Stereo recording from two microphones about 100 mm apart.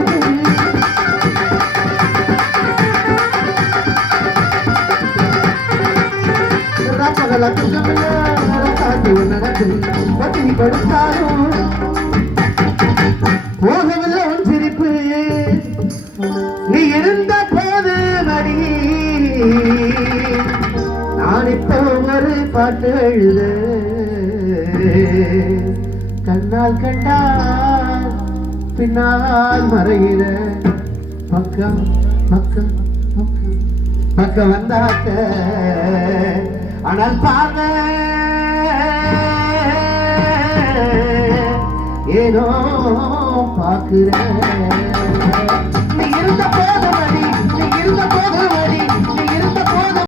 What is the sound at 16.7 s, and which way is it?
Music, 10° right (ahead or behind).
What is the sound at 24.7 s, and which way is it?
Music, 20° right (ahead or behind).